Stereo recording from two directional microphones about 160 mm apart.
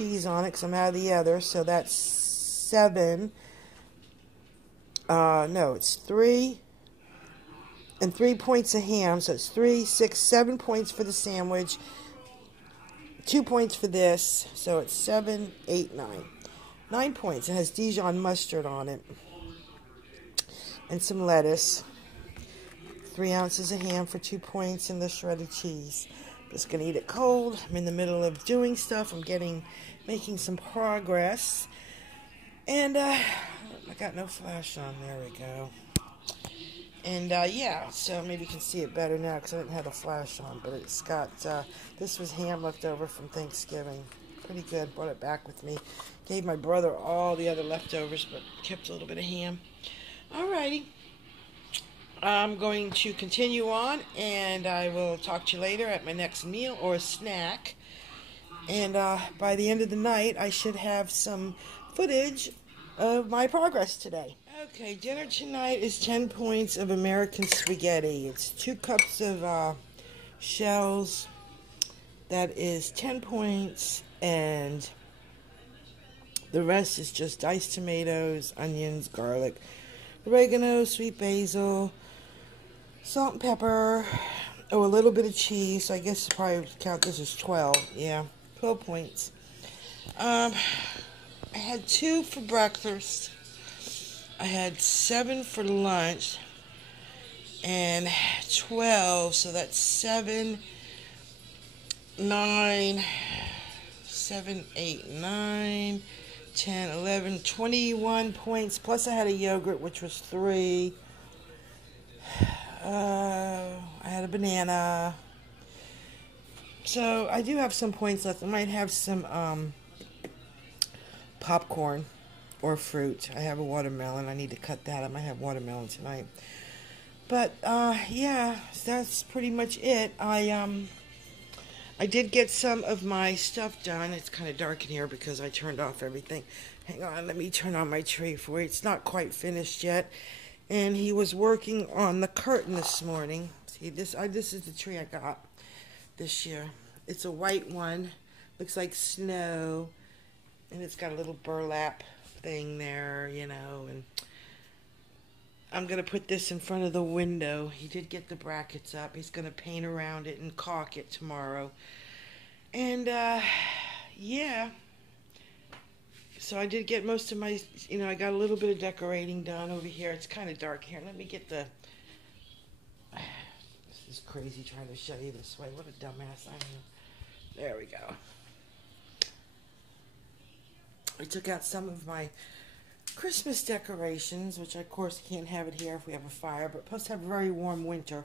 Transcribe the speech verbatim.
cheese on it because I'm out of the other. So that's seven. Uh, no, it's three and three points of ham. So it's three, six, seven points for the sandwich. Two points for this. So it's seven, eight, nine. Nine points. It has Dijon mustard on it. And some lettuce. Three ounces of ham for two points and the shredded cheese. Just going to eat it cold. I'm in the middle of doing stuff. I'm getting, making some progress. And, uh, I got no flash on. There we go. And, uh, yeah, so maybe you can see it better now because I didn't have the flash on. But it's got, uh, this was ham left over from Thanksgiving. Pretty good. Brought it back with me. Gave my brother all the other leftovers, but kept a little bit of ham. Alrighty. I'm going to continue on, and I will talk to you later at my next meal or snack. And uh, by the end of the night, I should have some footage of my progress today. Okay, dinner tonight is ten points of American spaghetti. It's two cups of uh, shells. That is ten points, and the rest is just diced tomatoes, onions, garlic, oregano, sweet basil, salt and pepper, oh, a little bit of cheese. So I guess I'll probably count this as twelve. Yeah, twelve points. Um, I had two for breakfast. I had seven for lunch. And twelve, so that's seven, nine, seven, eight, nine, ten, eleven, twenty-one points. Plus I had a yogurt, which was three. Uh, I had a banana. So I do have some points left. I might have some um, popcorn or fruit. I have a watermelon. I need to cut that. I might have watermelon tonight. But uh, yeah, that's pretty much it. I um, I did get some of my stuff done. It's kind of dark in here because I turned off everything. Hang on, let me turn on my tree for you. It's not quite finished yet. And he was working on the curtain this morning. See, this I, this is the tree I got this year. It's a white one. Looks like snow. And it's got a little burlap thing there, you know. And I'm going to put this in front of the window. He did get the brackets up. He's going to paint around it and caulk it tomorrow. And, uh, yeah. So I did get most of my, you know, I got a little bit of decorating done over here. It's kind of dark here. Let me get the, this is crazy trying to show you this way. What a dumbass I am. There we go. I took out some of my Christmas decorations, which I, of course, can't have it here if we have a fire, but plus have a very warm winter.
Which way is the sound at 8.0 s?
20° right (ahead or behind).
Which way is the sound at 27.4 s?
25° right (ahead or behind).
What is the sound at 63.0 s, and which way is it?
Speech, 20° right (ahead or behind).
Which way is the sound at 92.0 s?
5° right (ahead or behind).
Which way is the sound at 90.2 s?
Centre (ahead or behind).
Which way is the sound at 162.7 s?
15° right (ahead or behind).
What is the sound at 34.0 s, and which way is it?
Speech, 5° right (ahead or behind).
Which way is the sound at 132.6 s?
15° right (ahead or behind).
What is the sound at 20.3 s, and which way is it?
Speech, 20° right (ahead or behind).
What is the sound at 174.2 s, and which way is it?
Speech, 30° right (ahead or behind).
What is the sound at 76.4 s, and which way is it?
Speech, 20° right (ahead or behind).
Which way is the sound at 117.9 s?
15° right (ahead or behind).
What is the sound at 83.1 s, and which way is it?
Speech, 20° right (ahead or behind).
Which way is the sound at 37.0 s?
5° right (ahead or behind).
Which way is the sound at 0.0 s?
15° right (ahead or behind).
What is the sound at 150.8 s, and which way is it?
Speech, 20° right (ahead or behind).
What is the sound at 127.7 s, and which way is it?
Speech, 15° right (ahead or behind).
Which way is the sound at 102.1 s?
Centre (ahead or behind).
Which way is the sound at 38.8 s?
30° right (ahead or behind).